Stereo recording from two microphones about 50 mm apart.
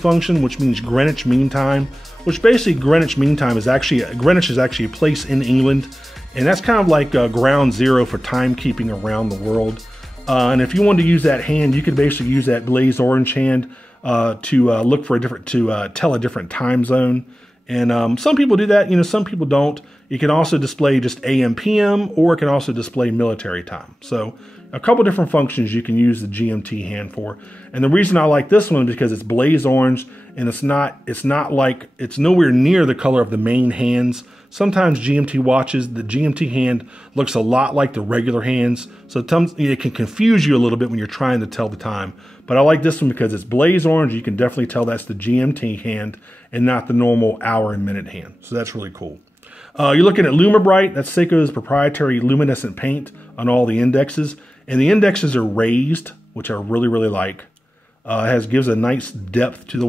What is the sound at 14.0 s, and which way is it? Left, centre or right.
Speech, centre.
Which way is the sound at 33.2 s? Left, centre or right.
Right.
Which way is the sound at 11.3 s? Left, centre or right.
Left.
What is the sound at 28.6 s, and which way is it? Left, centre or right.
Speech, left.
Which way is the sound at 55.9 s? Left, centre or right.
Left.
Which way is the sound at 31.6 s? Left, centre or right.
Left.